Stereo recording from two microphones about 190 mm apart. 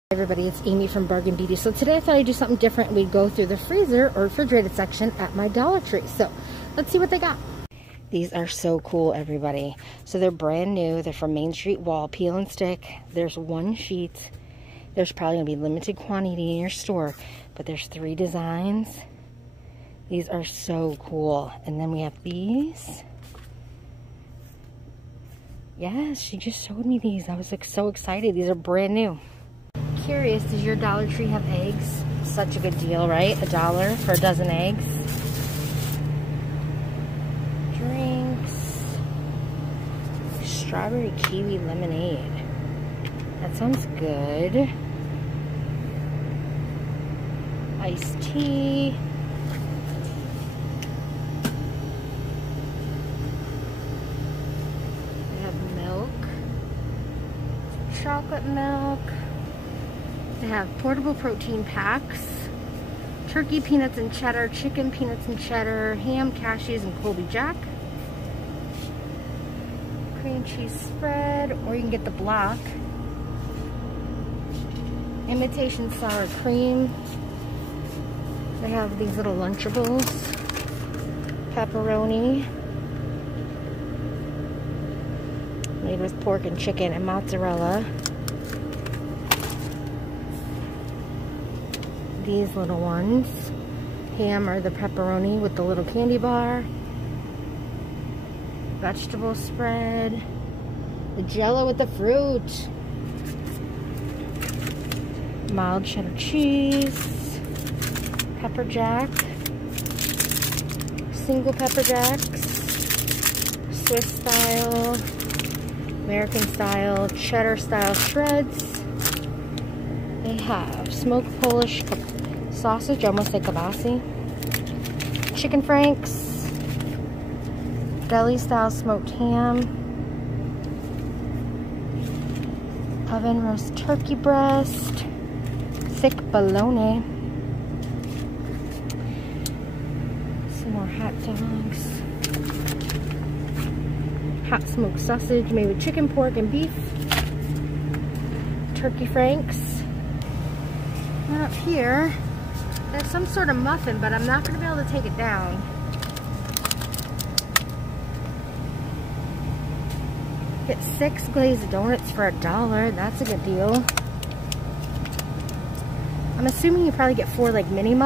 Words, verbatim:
Hey everybody, it's Amy from Bargain Beauty. So today I thought I'd do something different. We'd go through the freezer or refrigerated section at my Dollar Tree. So let's see what they got. These are so cool, everybody. So they're brand new. They're from Main Street Wall, peel and stick. There's one sheet. There's probably gonna be limited quantity in your store, but there's three designs. These are so cool. And then we have these. Yes, she just showed me these. I was like so excited. These are brand new. Curious, does your Dollar Tree have eggs? Such a good deal, right? A dollar for a dozen eggs. Drinks. Strawberry kiwi lemonade. That sounds good. Iced tea. We have milk. Chocolate milk. They have portable protein packs, turkey peanuts and cheddar, chicken peanuts and cheddar, ham, cashews, and Colby Jack. Cream cheese spread, or you can get the block. Imitation sour cream. They have these little Lunchables. Pepperoni. Made with pork and chicken and mozzarella. These little ones. Ham or the pepperoni with the little candy bar. Vegetable spread. The Jello with the fruit. Mild cheddar cheese. Pepper jack. Single pepper jacks. Swiss style. American style. Cheddar style shreds. They have smoked Polish sausage, almost like kibasi. Chicken franks. Deli style smoked ham. Oven roast turkey breast. Thick bologna. Some more hot dogs. Hot smoked sausage made with chicken, pork, and beef. Turkey franks. And up here, there's some sort of muffin, but I'm not going to be able to take it down. Get six glazed donuts for a dollar. That's a good deal. I'm assuming you probably get four like mini muffins.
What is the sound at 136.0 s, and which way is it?
A woman's voice, 5° right (ahead or behind).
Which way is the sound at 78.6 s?
10° right (ahead or behind).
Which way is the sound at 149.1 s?
5° right (ahead or behind).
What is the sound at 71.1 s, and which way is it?
Speech, 10° right (ahead or behind).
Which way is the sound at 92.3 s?
10° right (ahead or behind).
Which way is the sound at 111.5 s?
5° right (ahead or behind).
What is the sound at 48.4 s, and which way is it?
Speech, centre (ahead or behind).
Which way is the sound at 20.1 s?
10° right (ahead or behind).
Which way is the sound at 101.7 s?
20° right (ahead or behind).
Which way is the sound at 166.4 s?
15° right (ahead or behind).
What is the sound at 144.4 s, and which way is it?
Speech, 10° right (ahead or behind).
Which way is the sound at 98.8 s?
10° right (ahead or behind).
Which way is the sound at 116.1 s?
5° right (ahead or behind).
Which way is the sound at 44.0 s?
5° right (ahead or behind).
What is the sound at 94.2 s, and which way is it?
Speech, 10° right (ahead or behind).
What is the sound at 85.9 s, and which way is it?
Speech, centre (ahead or behind).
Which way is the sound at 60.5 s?
5° right (ahead or behind).